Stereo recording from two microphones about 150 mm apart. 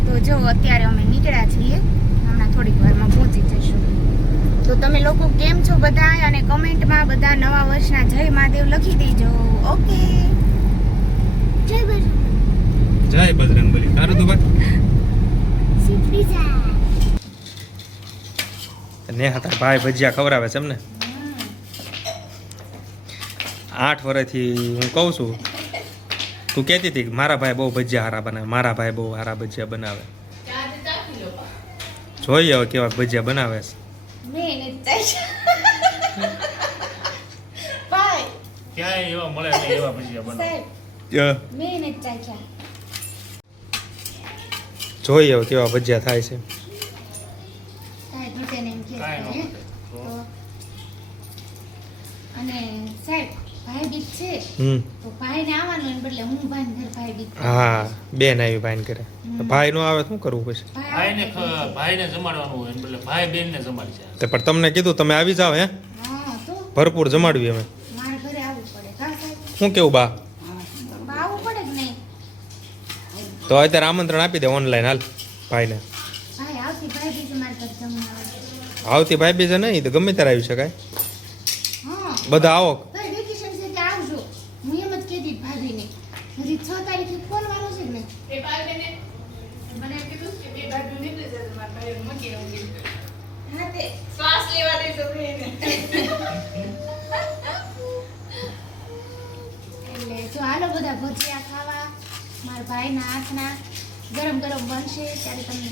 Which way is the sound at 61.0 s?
20° right (ahead or behind).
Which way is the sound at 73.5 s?
5° right (ahead or behind).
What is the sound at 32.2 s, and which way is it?
Speech, centre (ahead or behind).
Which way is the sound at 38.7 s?
Centre (ahead or behind).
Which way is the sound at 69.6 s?
Centre (ahead or behind).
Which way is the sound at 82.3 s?
5° right (ahead or behind).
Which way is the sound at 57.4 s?
Centre (ahead or behind).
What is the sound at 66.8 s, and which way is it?
Speech, centre (ahead or behind).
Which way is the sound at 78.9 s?
5° right (ahead or behind).